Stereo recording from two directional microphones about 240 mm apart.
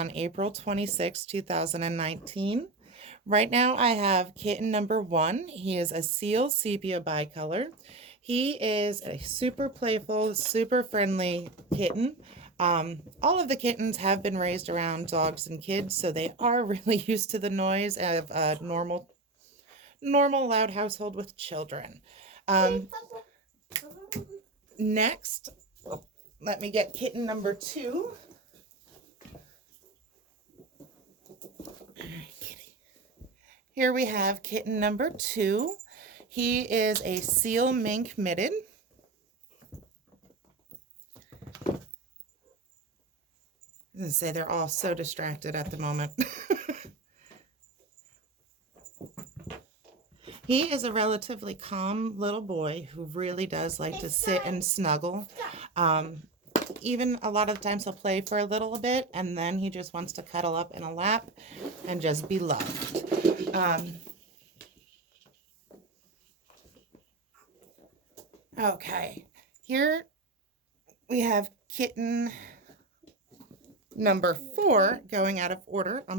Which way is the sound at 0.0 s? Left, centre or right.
Right.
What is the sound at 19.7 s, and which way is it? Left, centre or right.
Speech, right.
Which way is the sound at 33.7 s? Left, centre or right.
Right.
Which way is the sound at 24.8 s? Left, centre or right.
Right.